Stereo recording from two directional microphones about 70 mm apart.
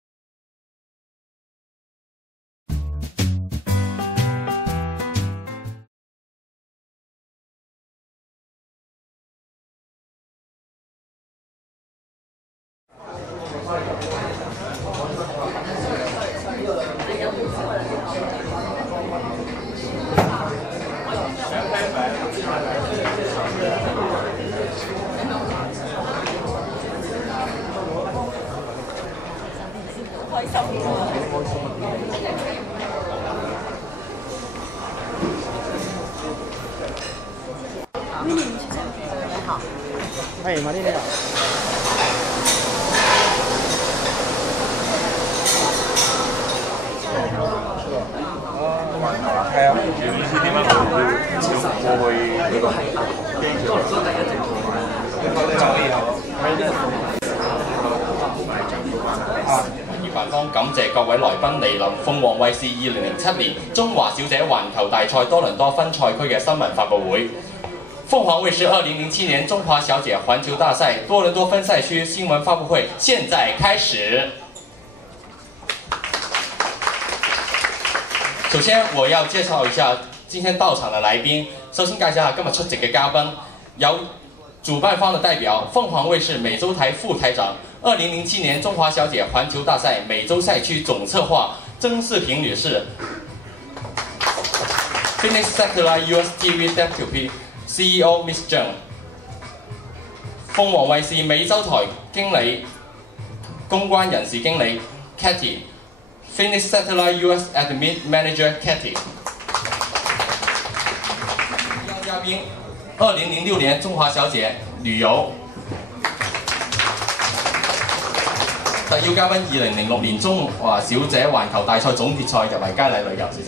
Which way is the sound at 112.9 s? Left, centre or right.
Left.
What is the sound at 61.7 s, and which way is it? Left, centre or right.
Speech, left.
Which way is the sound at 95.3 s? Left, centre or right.
Left.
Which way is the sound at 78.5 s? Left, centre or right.
Left.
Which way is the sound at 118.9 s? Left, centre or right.
Left.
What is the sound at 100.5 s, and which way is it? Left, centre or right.
Speech, left.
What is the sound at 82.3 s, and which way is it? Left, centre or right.
Speech, left.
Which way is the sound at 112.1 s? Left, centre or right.
Left.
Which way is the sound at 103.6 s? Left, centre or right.
Left.